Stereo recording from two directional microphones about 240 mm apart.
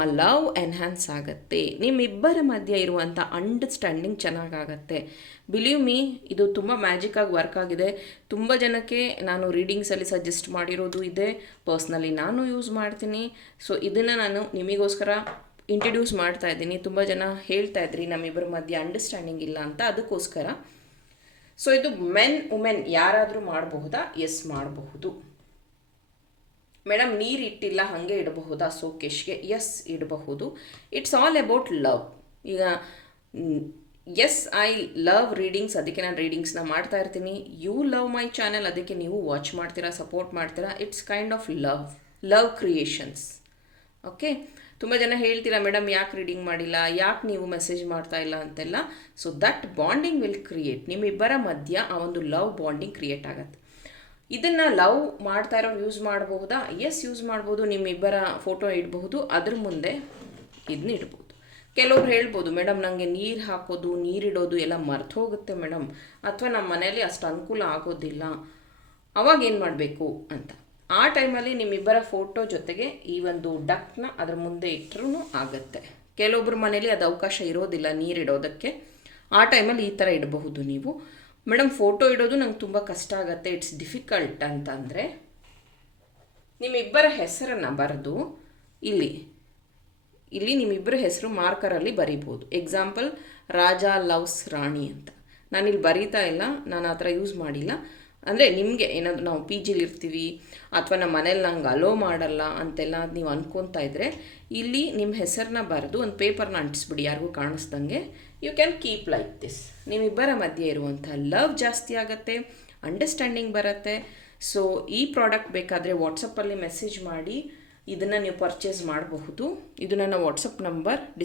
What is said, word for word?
Love enhance ಆಗುತ್ತೆ, ನಿಮ್ಮಿಬ್ಬರ ಮಧ್ಯೆ ಇರುವಂಥ ಅಂಡರ್ಸ್ಟ್ಯಾಂಡಿಂಗ್ ಚೆನ್ನಾಗಾಗತ್ತೆ. ಬಿಲೀವ್ ಮೀ, ಇದು ತುಂಬ ಮ್ಯಾಜಿಕಾಗಿ ವರ್ಕ್ ಆಗಿದೆ. ತುಂಬ ಜನಕ್ಕೆ ನಾನು ರೀಡಿಂಗ್ಸಲ್ಲಿ ಸಜೆಸ್ಟ್ ಮಾಡಿರೋದು ಇದೆ, ಪರ್ಸ್ನಲಿ ನಾನು ಯೂಸ್ ಮಾಡ್ತೀನಿ. ಸೊ ಇದನ್ನು ನಾನು ನಿಮಗೋಸ್ಕರ ಇಂಟ್ರಡ್ಯೂಸ್ ಮಾಡ್ತಾ ಇದ್ದೀನಿ. ತುಂಬ ಜನ ಹೇಳ್ತಾ ಇದ್ರಿ ನಮ್ಮಿಬ್ಬರ ಮಧ್ಯೆ ಅಂಡರ್ಸ್ಟ್ಯಾಂಡಿಂಗ್ ಇಲ್ಲ ಅಂತ, ಅದಕ್ಕೋಸ್ಕರ. ಸೊ ಇದು ಮೆನ್ ವುಮೆನ್ ಯಾರಾದರೂ ಮಾಡಬಹುದಾ? ಎಸ್, ಮಾಡಬಹುದು. ಮೇಡಮ್ ನೀರು ಇಟ್ಟಿಲ್ಲ ಹಾಗೆ ಇಡಬಹುದಾ ಸೋಕೇಶ್ಗೆ? ಎಸ್, ಇಡಬಹುದು. It's all about love. ಈಗ ಎಸ್, ಐ ಲವ್ ರೀಡಿಂಗ್ಸ್, ಅದಕ್ಕೆ ನಾನು ರೀಡಿಂಗ್ಸ್ನ ಮಾಡ್ತಾ ಇರ್ತೀನಿ. ಯು ಲವ್ ಮೈ ಚಾನೆಲ್, ಅದಕ್ಕೆ ನೀವು ವಾಚ್ ಮಾಡ್ತೀರಾ, ಸಪೋರ್ಟ್ ಮಾಡ್ತೀರಾ. It's kind of love, love creations. Okay, ತುಂಬ ಜನ ಹೇಳ್ತೀರಾ ಮೇಡಮ್ ಯಾಕೆ ರೀಡಿಂಗ್ ಮಾಡಿಲ್ಲ, ಯಾಕೆ ನೀವು ಮೆಸೇಜ್ ಮಾಡ್ತಾ ಇಲ್ಲ ಅಂತೆಲ್ಲ. So that bonding will create, ನಿಮ್ಮಿಬ್ಬರ ಮಧ್ಯ ಆ ಒಂದು ಲವ್ ಬಾಂಡಿಂಗ್ ಕ್ರಿಯೇಟ್ ಆಗುತ್ತೆ. ಇದನ್ನು ಲವ್ ಮಾಡ್ತಾ ಇರೋರು ಯೂಸ್ ಮಾಡಬಹುದಾ? ಎಸ್, ಯೂಸ್ ಮಾಡ್ಬೋದು. ನಿಮ್ಮಿಬ್ಬರ ಫೋಟೋ ಇಡಬಹುದು, ಅದ್ರ ಮುಂದೆ ಇದನ್ನ ಇಡ್ಬೋದು. ಕೆಲವ್ರು ಹೇಳ್ಬೋದು ಮೇಡಮ್ ನನಗೆ ನೀರು ಹಾಕೋದು ನೀರಿಡೋದು ಎಲ್ಲ ಮರ್ತು ಹೋಗುತ್ತೆ ಮೇಡಮ್, ಅಥವಾ ನಮ್ಮ ಮನೆಯಲ್ಲಿ ಅಷ್ಟು ಅನುಕೂಲ ಆಗೋದಿಲ್ಲ, ಅವಾಗ ಏನು ಮಾಡಬೇಕು ಅಂತ. ಆ ಟೈಮಲ್ಲಿ ನಿಮ್ಮಿಬ್ಬರ ಫೋಟೋ ಜೊತೆಗೆ ಈ ಒಂದು ಡಕ್ನ ಅದ್ರ ಮುಂದೆ ಇಟ್ಟರೂ ಆಗುತ್ತೆ. ಕೆಲವೊಬ್ಬರ ಮನೇಲಿ ಅದು ಅವಕಾಶ ಇರೋದಿಲ್ಲ ನೀರಿಡೋದಕ್ಕೆ, ಆ ಟೈಮಲ್ಲಿ ಈ ಥರ ಇಡಬಹುದು ನೀವು. ಮೇಡಮ್ ಫೋಟೋ ಇಡೋದು ನಂಗೆ ತುಂಬ ಕಷ್ಟ ಆಗುತ್ತೆ, ಇಟ್ಸ್ ಡಿಫಿಕಲ್ಟ್ ಅಂತಂದರೆ ನಿಮ್ಮಿಬ್ಬರ ಹೆಸರನ್ನು ಬರೆದು ಇಲ್ಲಿ ಇಲ್ಲಿ ನಿಮ್ಮಿಬ್ಬರ ಹೆಸರು ಮಾರ್ಕರಲ್ಲಿ ಬರೀಬೋದು. ಎಕ್ಸಾಂಪಲ್ ರಾಜ ಲವ್ಸ್ ರಾಣಿ ಅಂತ ನಾನಿಲ್ಲಿ ಬರೀತಾ ಇಲ್ಲ, ನಾನು ಆ ಥರ ಯೂಸ್ ಮಾಡಿಲ್ಲ. ಅಂದರೆ ನಿಮಗೆ ಏನಾದರೂ ನಾವು ಪಿ ಜಿಲಿ ಇರ್ತೀವಿ ಅಥವಾ ನಮ್ಮ ಮನೇಲಿ ನಂಗೆ ಅಲೋ ಮಾಡಲ್ಲ ಅಂತೆಲ್ಲ ನೀವು ಅನ್ಕೊತಾ ಇದ್ದರೆ ಇಲ್ಲಿ ನಿಮ್ಮ ಹೆಸರನ್ನ ಬರೆದು ಒಂದು ಪೇಪರ್ನ ಅಂಟಿಸ್ಬಿಡಿ, ಯಾರಿಗೂ ಕಾಣಿಸ್ದಂಗೆ. You can keep like this. ನಿಮ್ಮಿಬ್ಬರ ಮಧ್ಯೆ ಇರುವಂಥ ಲವ್ ಜಾಸ್ತಿ ಆಗುತ್ತೆ, ಅಂಡರ್ಸ್ಟ್ಯಾಂಡಿಂಗ್ ಬರುತ್ತೆ. ಸೊ ಈ ಪ್ರಾಡಕ್ಟ್ ಬೇಕಾದರೆ ವಾಟ್ಸಪ್ಪಲ್ಲಿ ಮೆಸೇಜ್ ಮಾಡಿ ಇದನ್ನು ನೀವು ಪರ್ಚೇಸ್ ಮಾಡಬಹುದು. ಇದು ನನ್ನ ವಾಟ್ಸಪ್ ನಂಬರ್.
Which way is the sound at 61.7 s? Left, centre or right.
Left.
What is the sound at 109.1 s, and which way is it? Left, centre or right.
Speech, left.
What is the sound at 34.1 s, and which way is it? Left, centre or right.
A woman's voice, left.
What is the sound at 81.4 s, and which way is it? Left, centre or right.
Speech, left.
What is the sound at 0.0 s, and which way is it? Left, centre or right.
A woman's voice, left.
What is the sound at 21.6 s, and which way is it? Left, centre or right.
A woman's voice, left.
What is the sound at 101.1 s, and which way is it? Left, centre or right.
Speech, left.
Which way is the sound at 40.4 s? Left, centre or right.
Left.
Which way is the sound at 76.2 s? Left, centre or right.
Left.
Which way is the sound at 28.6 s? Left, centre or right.
Left.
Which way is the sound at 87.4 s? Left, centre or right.
Left.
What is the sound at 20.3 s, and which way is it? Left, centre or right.
Speech, left.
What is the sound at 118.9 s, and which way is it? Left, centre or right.
Speech, left.